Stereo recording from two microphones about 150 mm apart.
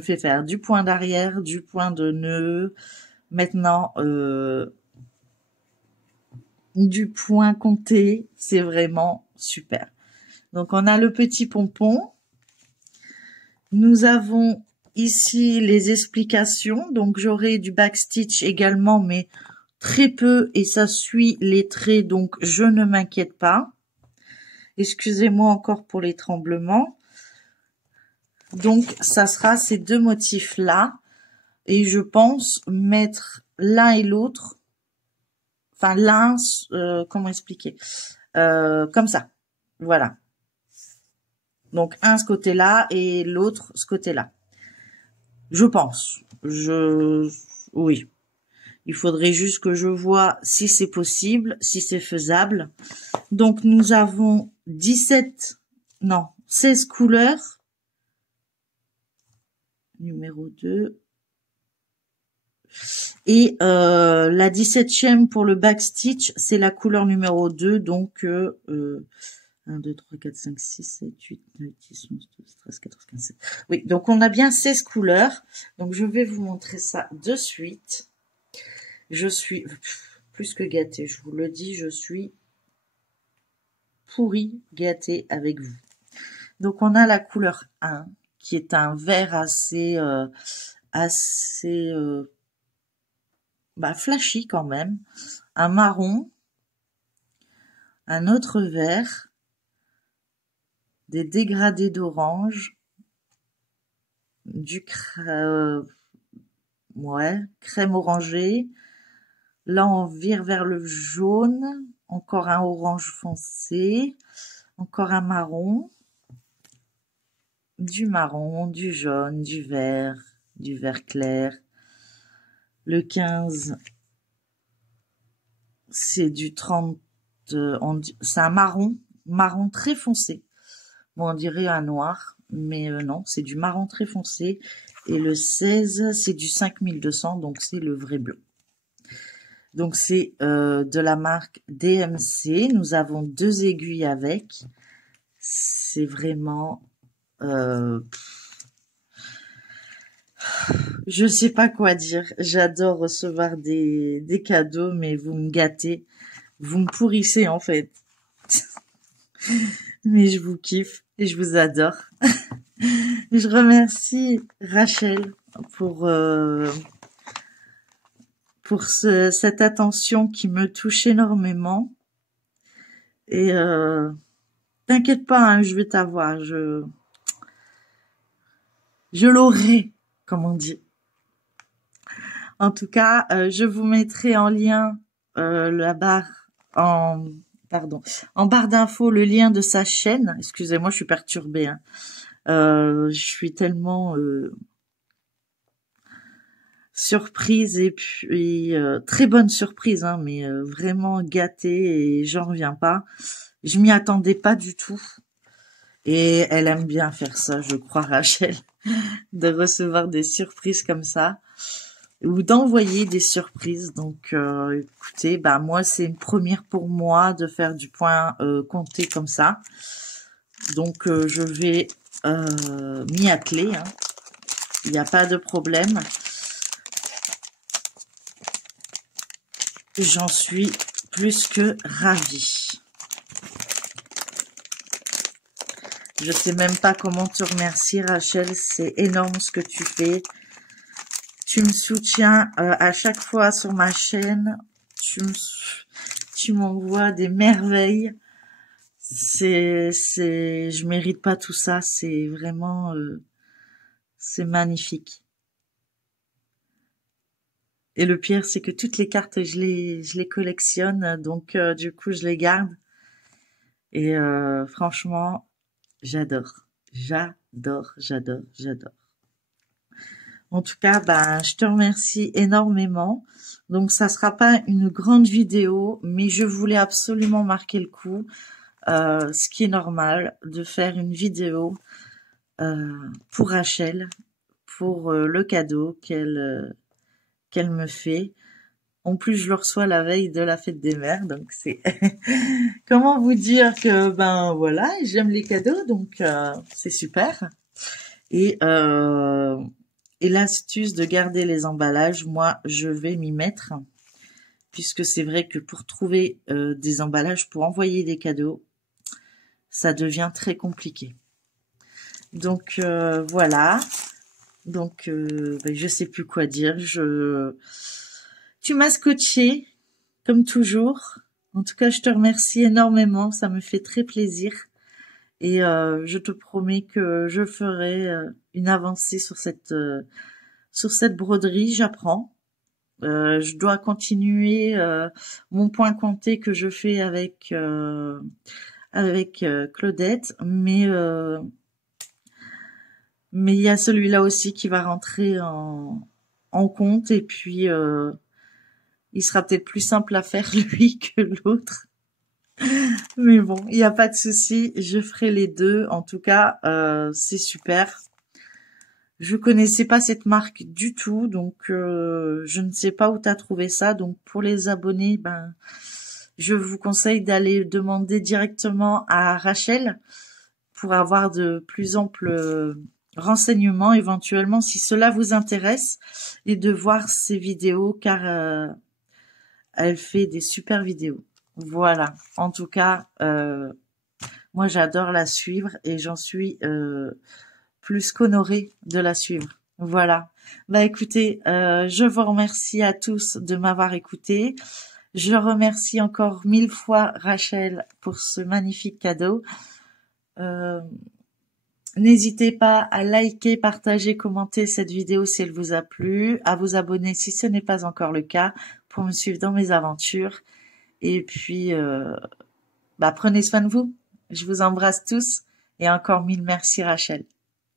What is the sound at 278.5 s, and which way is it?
Speech, 35° right (ahead or behind).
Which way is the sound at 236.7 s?
25° right (ahead or behind).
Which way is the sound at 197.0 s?
35° right (ahead or behind).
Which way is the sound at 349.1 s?
35° right (ahead or behind).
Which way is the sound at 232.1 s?
30° right (ahead or behind).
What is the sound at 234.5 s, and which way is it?
Crumpling, 20° right (ahead or behind).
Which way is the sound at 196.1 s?
25° right (ahead or behind).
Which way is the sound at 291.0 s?
20° right (ahead or behind).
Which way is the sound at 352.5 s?
30° right (ahead or behind).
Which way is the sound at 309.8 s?
35° right (ahead or behind).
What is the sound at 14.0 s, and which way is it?
Speech, 30° right (ahead or behind).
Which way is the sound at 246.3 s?
35° right (ahead or behind).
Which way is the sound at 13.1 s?
30° right (ahead or behind).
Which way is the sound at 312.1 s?
30° right (ahead or behind).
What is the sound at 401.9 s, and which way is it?
Speech, 50° right (ahead or behind).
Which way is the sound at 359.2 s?
30° right (ahead or behind).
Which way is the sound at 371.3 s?
30° right (ahead or behind).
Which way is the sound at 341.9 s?
35° right (ahead or behind).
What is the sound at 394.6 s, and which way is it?
Speech, 40° right (ahead or behind).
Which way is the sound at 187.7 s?
55° right (ahead or behind).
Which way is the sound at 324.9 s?
30° right (ahead or behind).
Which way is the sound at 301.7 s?
35° right (ahead or behind).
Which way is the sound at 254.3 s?
35° right (ahead or behind).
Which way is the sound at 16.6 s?
35° right (ahead or behind).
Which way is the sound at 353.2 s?
30° right (ahead or behind).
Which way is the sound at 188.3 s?
40° right (ahead or behind).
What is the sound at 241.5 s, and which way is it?
Speech, 25° right (ahead or behind).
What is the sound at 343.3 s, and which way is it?
Speech, 35° right (ahead or behind).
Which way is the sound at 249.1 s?
50° right (ahead or behind).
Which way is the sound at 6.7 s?
30° right (ahead or behind).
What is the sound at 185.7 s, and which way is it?
Speech, 30° right (ahead or behind).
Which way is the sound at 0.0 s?
35° right (ahead or behind).